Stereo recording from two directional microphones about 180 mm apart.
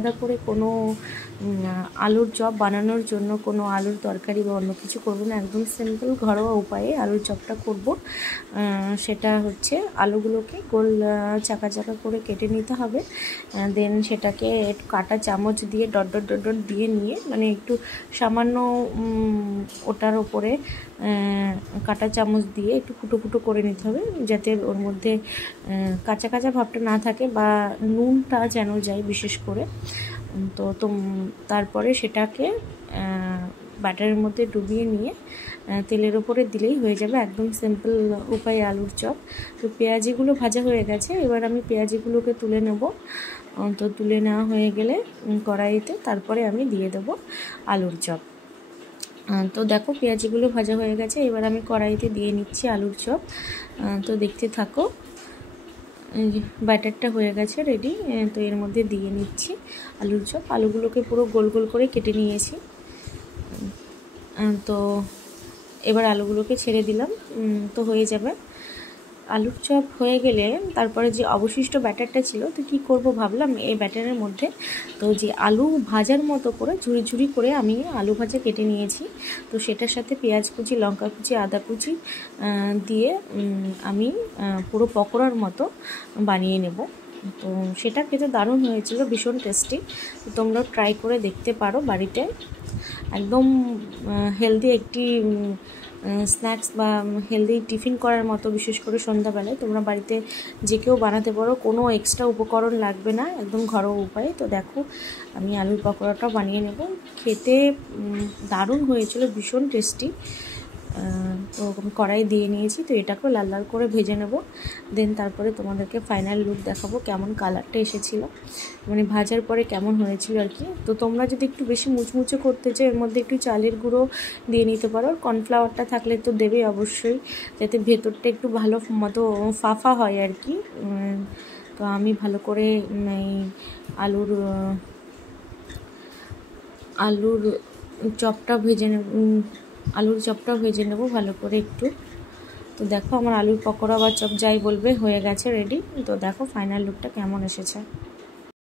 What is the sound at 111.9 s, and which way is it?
Speech, 15° left (ahead or behind).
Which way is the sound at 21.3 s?
15° left (ahead or behind).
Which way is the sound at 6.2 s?
10° left (ahead or behind).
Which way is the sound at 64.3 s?
15° left (ahead or behind).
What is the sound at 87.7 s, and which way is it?
A woman's voice, 15° left (ahead or behind).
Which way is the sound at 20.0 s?
10° left (ahead or behind).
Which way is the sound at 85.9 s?
15° left (ahead or behind).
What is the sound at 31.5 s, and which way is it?
A woman's voice, 10° left (ahead or behind).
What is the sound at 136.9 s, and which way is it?
A man's voice, 15° left (ahead or behind).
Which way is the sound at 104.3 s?
15° left (ahead or behind).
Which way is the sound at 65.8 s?
15° left (ahead or behind).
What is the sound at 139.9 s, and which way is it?
Speech, 15° left (ahead or behind).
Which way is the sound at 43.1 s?
15° left (ahead or behind).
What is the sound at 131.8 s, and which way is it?
Speech, 15° left (ahead or behind).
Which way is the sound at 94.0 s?
15° left (ahead or behind).